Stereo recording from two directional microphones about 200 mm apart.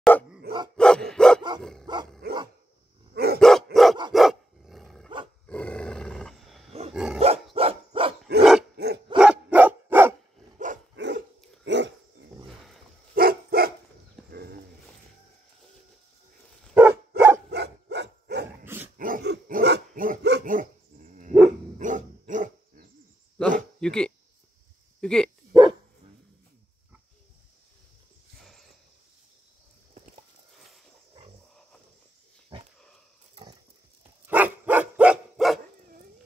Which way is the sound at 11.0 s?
60° right (ahead or behind).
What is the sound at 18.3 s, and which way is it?
Dog, 55° right (ahead or behind).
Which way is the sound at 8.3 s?
50° right (ahead or behind).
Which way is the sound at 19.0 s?
45° right (ahead or behind).